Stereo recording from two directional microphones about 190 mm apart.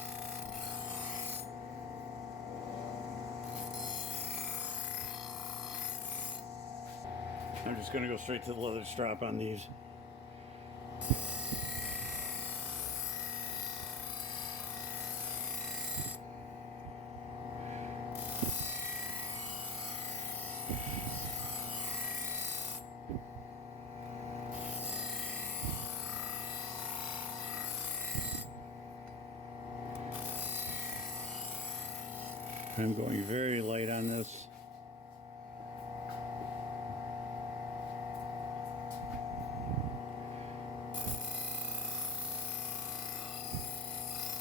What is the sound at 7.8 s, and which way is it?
Speech, 45° right (ahead or behind).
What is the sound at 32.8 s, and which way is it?
Speech, 35° right (ahead or behind).